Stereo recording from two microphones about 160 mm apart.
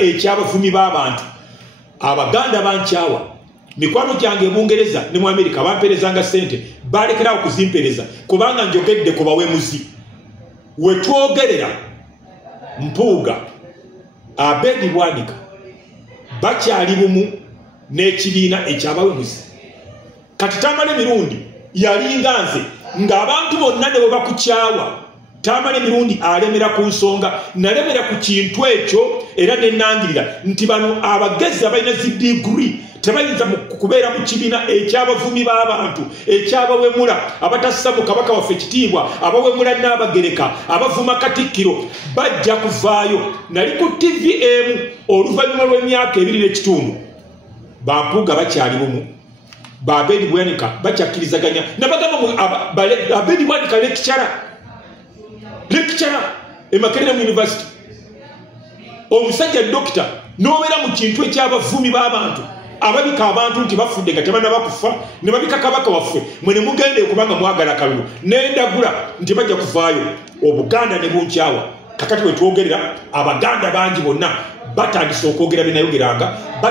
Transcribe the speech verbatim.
ekyabafumi b'abantu abaganda bankyawa mikwano gyange Bungereza ne mu Amerika bamperezanga sente balekerawo kuzimpereza kubanga njogedde ku bawemuzi wetwogerera Mpuuga Abedi Bwanika bakyali bumu n'ekibiina ekyabawemuzi kati tamale mirundi yalinga nze ng'abantu bonna ne bwe bakukyawa tamale mirundi alemera ku nsonga nalemera ku kintu ekyo era nenangirira nti bano abagezi abalina zi degree tebayinza kubeera mu kibiina ekyabavumi b'abantu ekyabawemula abatassa mu kabaka waffe ekitiibwa abawemula n'abagereka abavuma Katikkiro bajja kuvaayo nali ku T V emu oluvannyuma lw'emyaka ebiri n'ekitundu Bampuuga bakyali bumu Abedi Bwanika bakyakkirizaganya nabagamba Abedi Bwanika lecturer lecturer e Makerere University omusajja doctor n'obeera mu kintu ekyabavumi b'abantu ababika abantu nti bafudde nga tebanaba kufa ne babika kabaka waffe mwene mugende kubanga mwagala kalulu n'endagula nti bajja kuvaayo Obuganda ne bunkyawa kakati we twogerera abaganda bangi bonna batandise okwogera binayogeranga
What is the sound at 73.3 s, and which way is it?
Music, 45° left (ahead or behind).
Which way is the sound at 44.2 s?
Centre (ahead or behind).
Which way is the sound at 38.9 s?
Centre (ahead or behind).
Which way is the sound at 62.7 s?
5° left (ahead or behind).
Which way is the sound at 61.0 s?
5° left (ahead or behind).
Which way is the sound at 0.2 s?
5° left (ahead or behind).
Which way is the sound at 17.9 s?
5° left (ahead or behind).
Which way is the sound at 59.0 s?
5° left (ahead or behind).